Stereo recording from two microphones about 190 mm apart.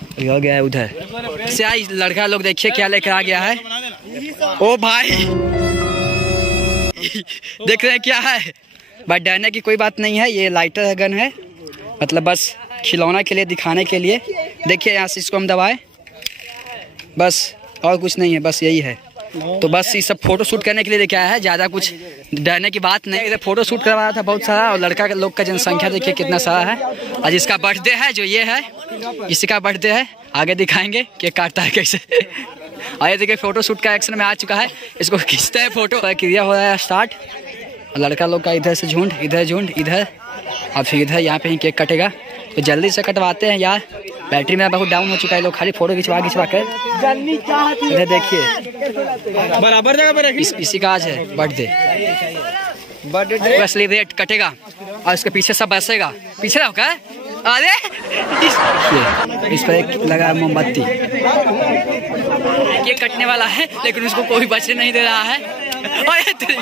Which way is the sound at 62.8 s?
Centre (ahead or behind).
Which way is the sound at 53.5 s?
5° left (ahead or behind).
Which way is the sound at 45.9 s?
10° left (ahead or behind).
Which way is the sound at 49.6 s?
55° left (ahead or behind).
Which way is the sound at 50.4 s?
Centre (ahead or behind).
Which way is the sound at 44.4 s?
5° left (ahead or behind).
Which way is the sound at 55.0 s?
15° left (ahead or behind).